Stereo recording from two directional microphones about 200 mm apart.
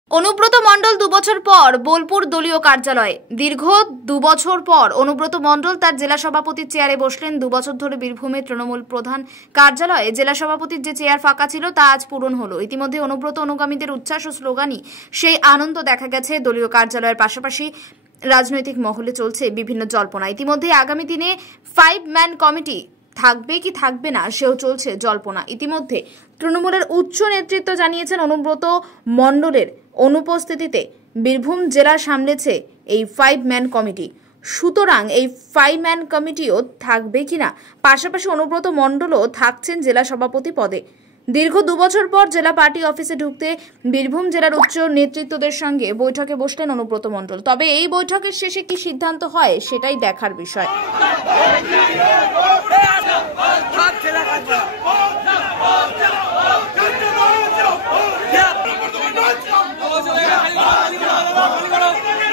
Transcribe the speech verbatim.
অনুব্রত মণ্ডল দু বছর পর বোলপুর দলীয় কার্যালয়ে। দীর্ঘ দু বছর পর অনুব্রত মণ্ডল তার জেলা সভাপতির চেয়ারে বসলেন। দু বছর ধরে বীরভূমের তৃণমূল প্রধান কার্যালয়ে জেলা সভাপতির যে চেয়ার ফাঁকা ছিল তা আজ পূরণ হলো। ইতিমধ্যে অনুব্রত অনুগামীদের উচ্ছ্বাস ও স্লোগানই সেই আনন্দ দেখা গেছে দলীয় কার্যালয়ের পাশাপাশি রাজনৈতিক মহলে চলছে বিভিন্ন জল্পনা। ইতিমধ্যে আগামী দিনে ফাইভ ম্যান কমিটি থাকবে কি থাকবে না সেও চলছে জল্পনা। ইতিমধ্যে তৃণমূলের উচ্চ নেতৃত্ব জানিয়েছেন অনুব্রত মণ্ডলের অনুপস্থিতিতে বীরভূম জেলা সামলেছে এই ফাইভ ম্যান কমিটি। সুতরাং এই ফাইভ ম্যান কমিটিও থাকবে কিনা, পাশাপাশি অনুব্রত মণ্ডলও থাকছেন জেলা সভাপতি পদে। দীর্ঘ দু বছর পর জেলা পার্টি অফিসে ঢুকতে বীরভূম জেলার উচ্চ নেতৃত্বদের সঙ্গে বৈঠকে বসলেন অনুব্রত মণ্ডল। তবে এই বৈঠকের শেষে কি সিদ্ধান্ত হয় সেটাই দেখার বিষয়।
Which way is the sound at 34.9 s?
20° right (ahead or behind).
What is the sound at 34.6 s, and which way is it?
A woman's voice, 5° right (ahead or behind).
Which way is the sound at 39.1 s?
20° right (ahead or behind).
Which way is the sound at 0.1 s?
5° right (ahead or behind).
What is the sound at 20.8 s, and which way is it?
A woman's voice, 15° right (ahead or behind).